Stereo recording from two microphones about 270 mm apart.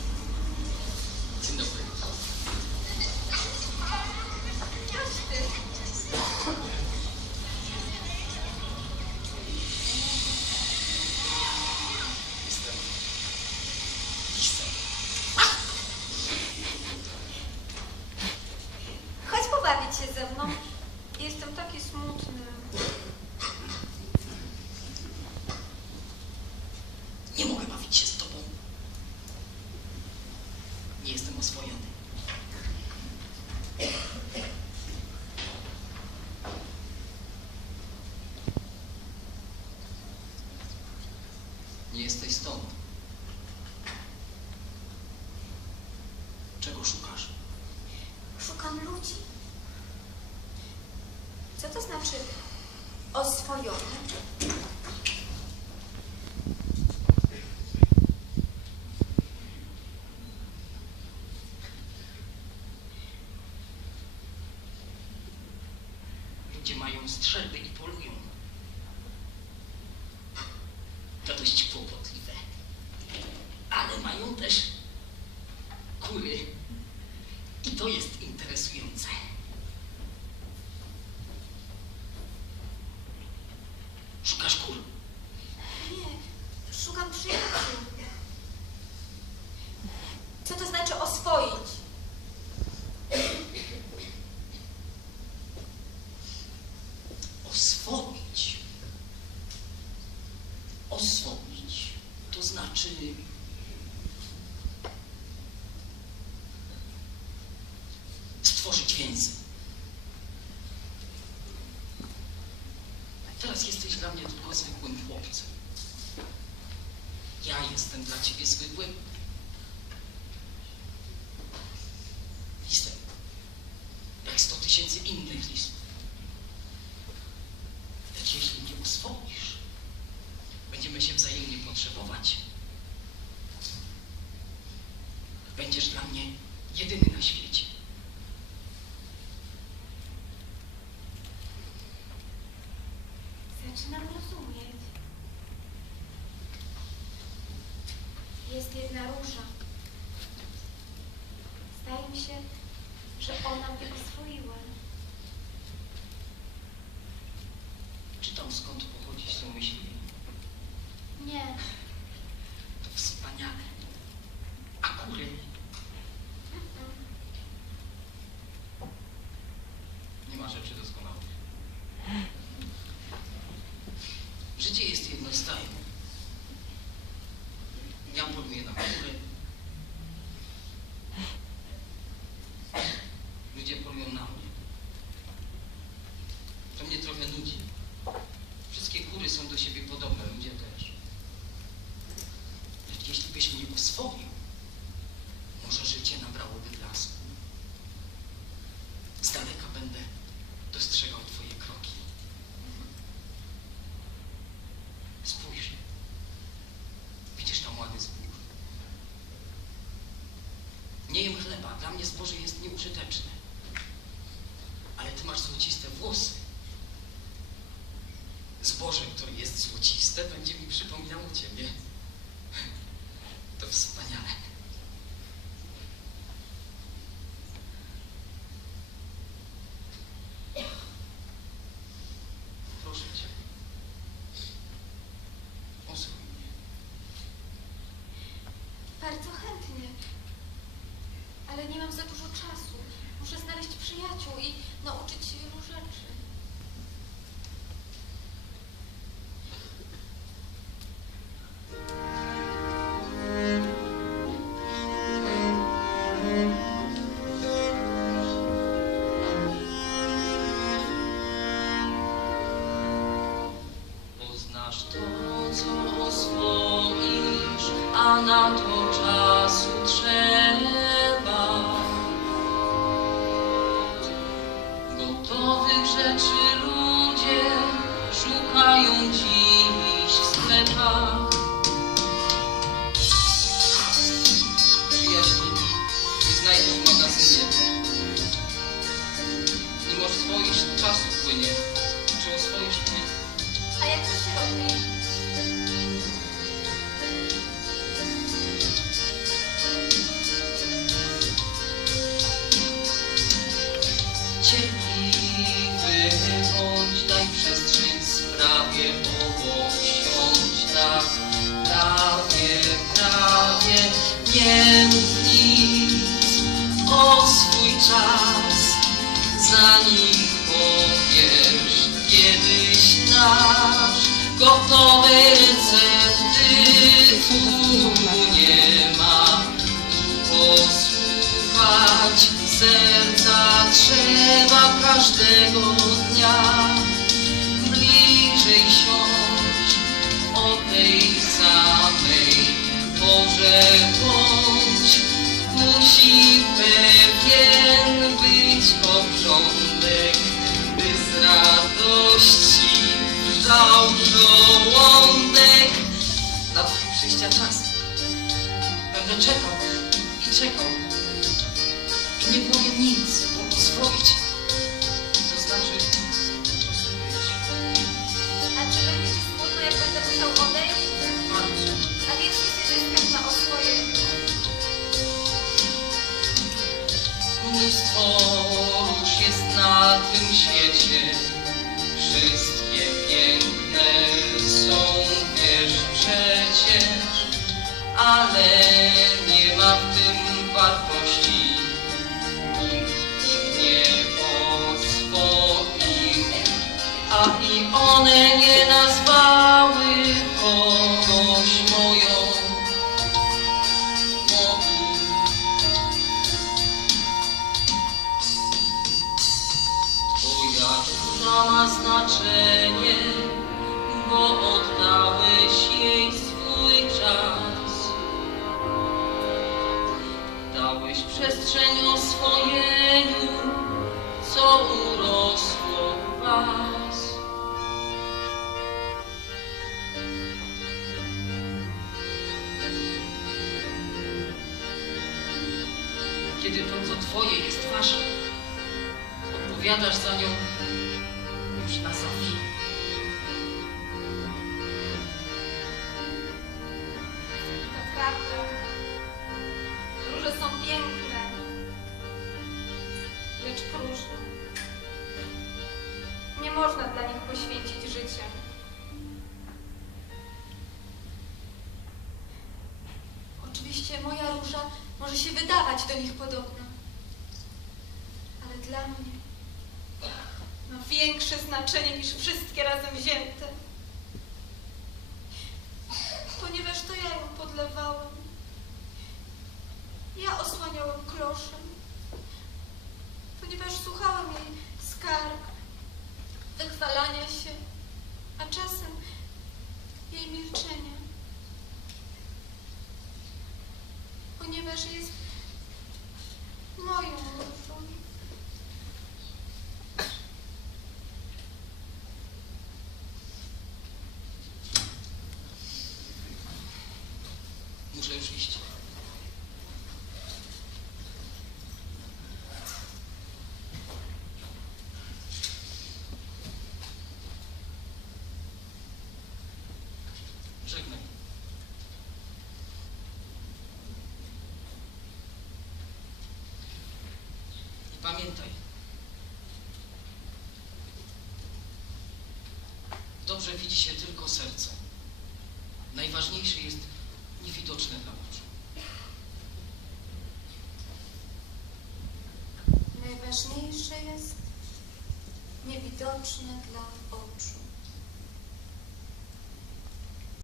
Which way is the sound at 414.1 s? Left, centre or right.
Left.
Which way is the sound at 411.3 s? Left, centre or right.
Left.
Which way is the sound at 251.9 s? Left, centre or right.
Left.